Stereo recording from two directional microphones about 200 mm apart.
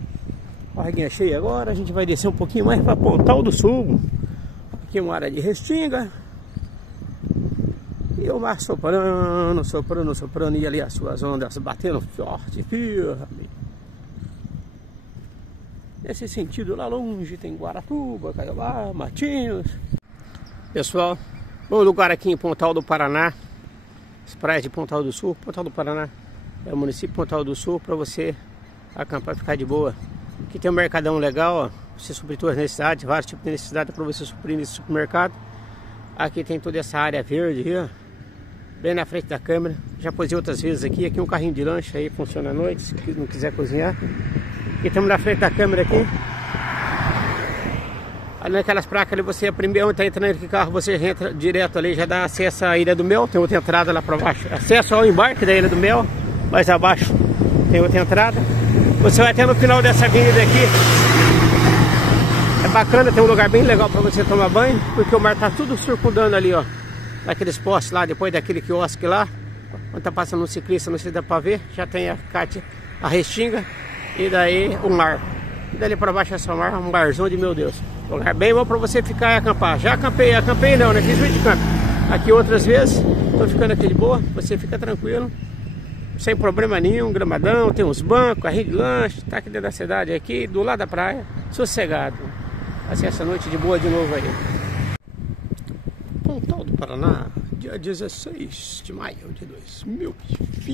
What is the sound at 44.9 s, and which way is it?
Speech, 5° left (ahead or behind).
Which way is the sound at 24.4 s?
Centre (ahead or behind).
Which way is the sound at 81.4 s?
5° left (ahead or behind).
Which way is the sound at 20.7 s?
5° right (ahead or behind).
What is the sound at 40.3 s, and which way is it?
Speech, centre (ahead or behind).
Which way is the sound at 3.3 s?
10° left (ahead or behind).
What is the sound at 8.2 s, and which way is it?
A man's voice, 15° right (ahead or behind).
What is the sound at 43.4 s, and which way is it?
Speech, 15° left (ahead or behind).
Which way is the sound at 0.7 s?
15° right (ahead or behind).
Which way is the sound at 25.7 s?
10° left (ahead or behind).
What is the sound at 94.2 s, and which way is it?
Speech, 50° right (ahead or behind).